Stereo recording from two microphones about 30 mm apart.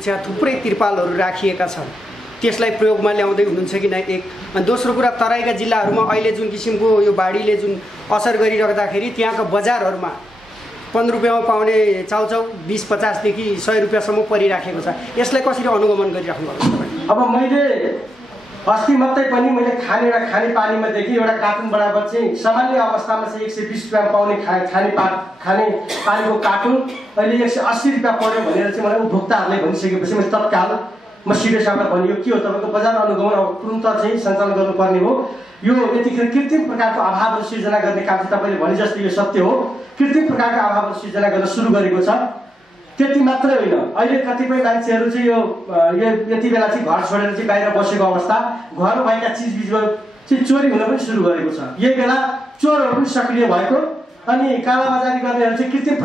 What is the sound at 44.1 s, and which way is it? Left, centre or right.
A man's voice, centre.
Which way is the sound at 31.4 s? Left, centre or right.
Centre.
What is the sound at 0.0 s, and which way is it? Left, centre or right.
A man's voice, left.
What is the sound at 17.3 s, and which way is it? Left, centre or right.
A man's voice, centre.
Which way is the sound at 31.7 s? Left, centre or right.
Centre.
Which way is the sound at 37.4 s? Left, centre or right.
Centre.